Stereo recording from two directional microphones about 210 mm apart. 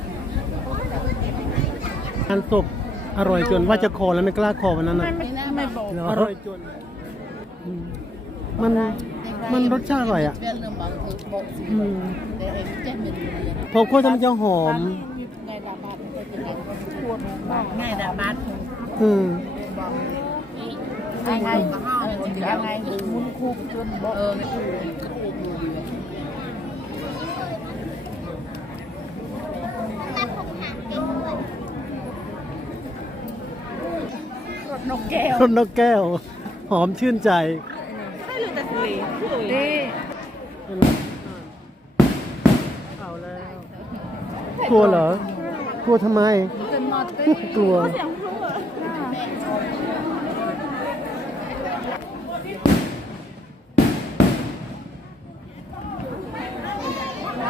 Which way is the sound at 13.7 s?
5° left (ahead or behind).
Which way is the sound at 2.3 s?
5° right (ahead or behind).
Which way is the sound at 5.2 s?
15° right (ahead or behind).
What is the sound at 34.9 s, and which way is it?
Speech, 10° right (ahead or behind).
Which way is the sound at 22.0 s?
10° left (ahead or behind).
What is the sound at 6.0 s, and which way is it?
Speech, 10° right (ahead or behind).